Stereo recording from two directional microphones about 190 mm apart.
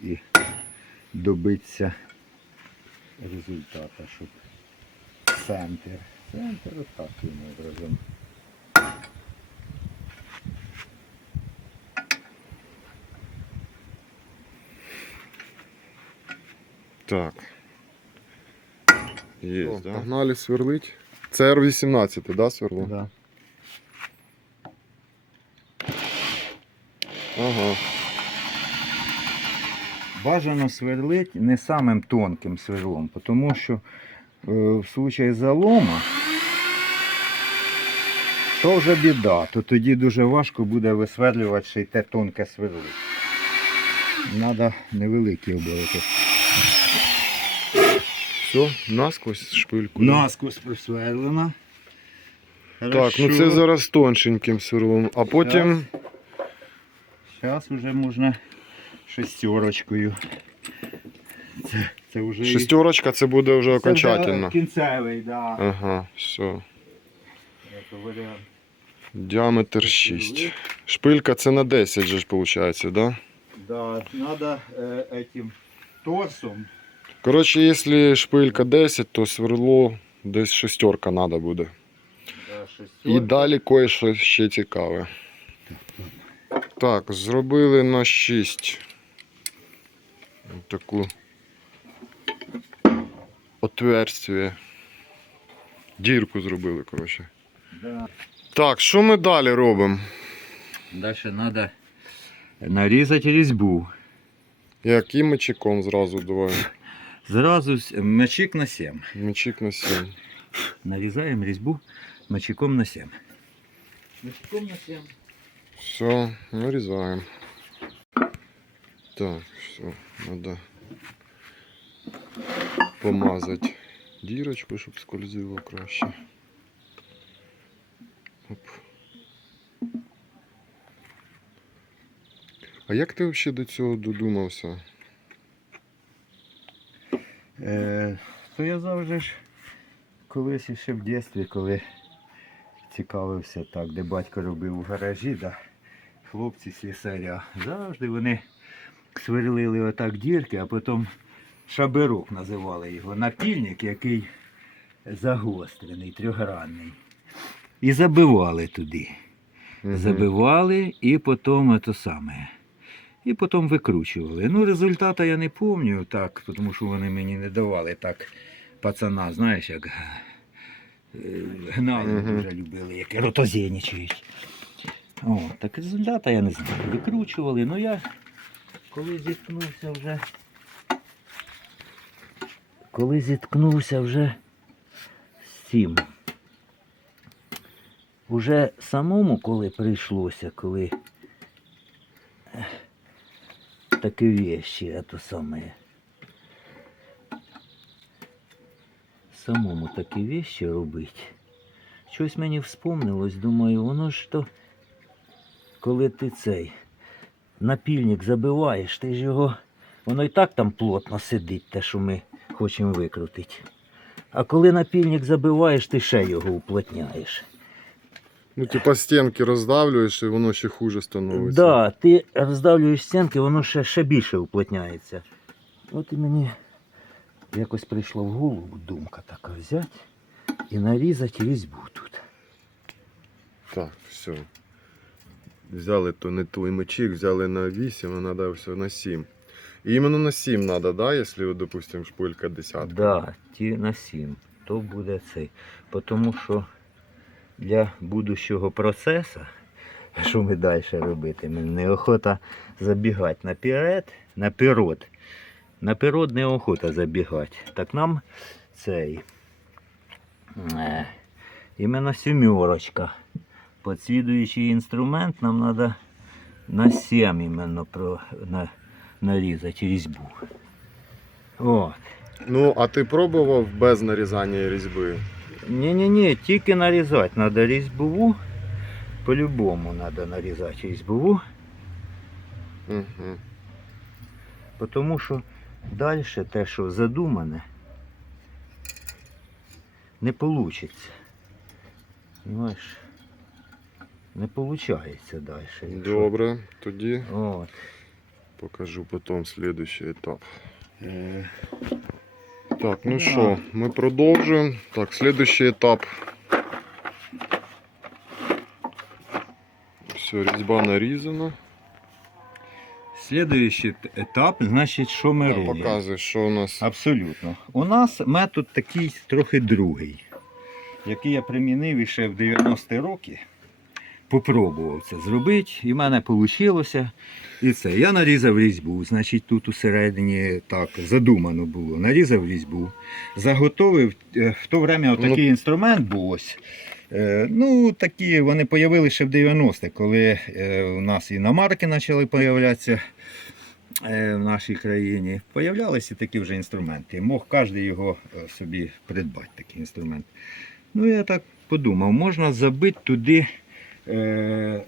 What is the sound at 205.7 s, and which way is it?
Speech, 15° left (ahead or behind).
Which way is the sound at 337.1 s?
60° right (ahead or behind).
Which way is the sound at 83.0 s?
5° right (ahead or behind).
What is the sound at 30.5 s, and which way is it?
Speech, 45° right (ahead or behind).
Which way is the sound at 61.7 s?
50° right (ahead or behind).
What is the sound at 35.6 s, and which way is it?
Hair dryer, 30° right (ahead or behind).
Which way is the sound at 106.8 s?
45° right (ahead or behind).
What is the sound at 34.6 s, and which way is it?
Speech, 45° right (ahead or behind).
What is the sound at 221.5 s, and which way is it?
Speech, 5° right (ahead or behind).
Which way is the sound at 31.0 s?
25° right (ahead or behind).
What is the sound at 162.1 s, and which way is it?
Speech, 45° right (ahead or behind).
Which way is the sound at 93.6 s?
Centre (ahead or behind).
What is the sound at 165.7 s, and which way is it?
Speech, 55° right (ahead or behind).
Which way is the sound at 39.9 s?
45° right (ahead or behind).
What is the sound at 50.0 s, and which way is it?
Speech, 60° right (ahead or behind).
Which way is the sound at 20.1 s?
25° right (ahead or behind).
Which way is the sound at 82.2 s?
Centre (ahead or behind).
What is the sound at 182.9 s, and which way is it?
Speech, 10° right (ahead or behind).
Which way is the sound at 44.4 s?
40° right (ahead or behind).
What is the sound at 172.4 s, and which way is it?
Speech, 60° right (ahead or behind).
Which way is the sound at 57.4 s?
45° right (ahead or behind).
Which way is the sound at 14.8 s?
10° right (ahead or behind).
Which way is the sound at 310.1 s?
10° right (ahead or behind).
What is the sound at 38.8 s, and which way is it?
Speech, 30° right (ahead or behind).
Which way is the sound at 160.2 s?
45° right (ahead or behind).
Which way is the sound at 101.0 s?
50° right (ahead or behind).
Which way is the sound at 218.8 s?
5° right (ahead or behind).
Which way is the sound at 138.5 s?
20° right (ahead or behind).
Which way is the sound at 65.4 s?
5° right (ahead or behind).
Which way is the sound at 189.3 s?
Centre (ahead or behind).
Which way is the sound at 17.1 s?
Centre (ahead or behind).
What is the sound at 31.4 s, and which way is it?
Speech, 10° right (ahead or behind).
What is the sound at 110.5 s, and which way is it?
Speech, 35° right (ahead or behind).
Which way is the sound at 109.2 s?
Centre (ahead or behind).